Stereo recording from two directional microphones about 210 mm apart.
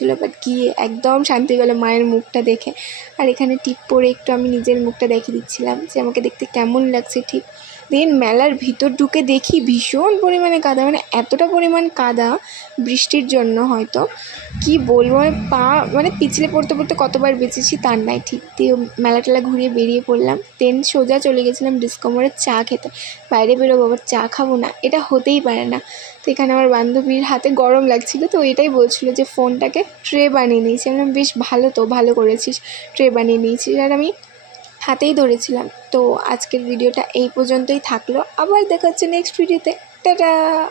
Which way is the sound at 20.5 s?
40° right (ahead or behind).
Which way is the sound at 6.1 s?
40° right (ahead or behind).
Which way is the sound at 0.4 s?
40° right (ahead or behind).